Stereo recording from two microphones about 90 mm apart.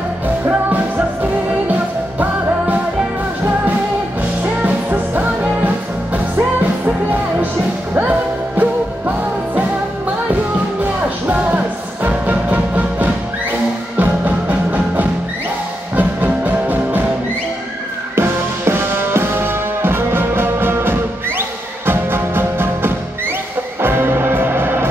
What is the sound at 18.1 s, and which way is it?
Music, 25° right (ahead or behind).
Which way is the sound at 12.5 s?
20° right (ahead or behind).